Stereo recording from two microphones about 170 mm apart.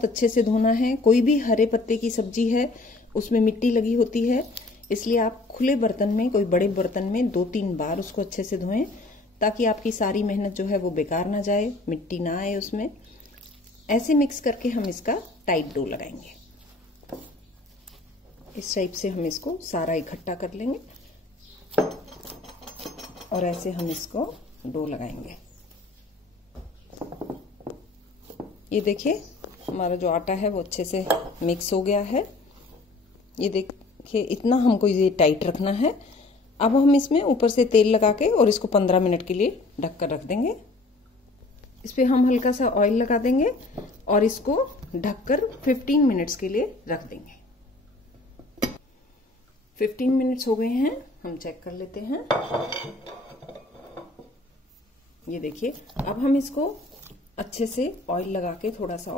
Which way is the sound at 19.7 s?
45° left (ahead or behind).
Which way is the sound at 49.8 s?
55° left (ahead or behind).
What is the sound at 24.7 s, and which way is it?
Speech, 45° left (ahead or behind).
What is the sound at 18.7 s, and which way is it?
A woman's voice, 45° left (ahead or behind).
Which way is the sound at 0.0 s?
50° left (ahead or behind).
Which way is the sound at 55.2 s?
50° left (ahead or behind).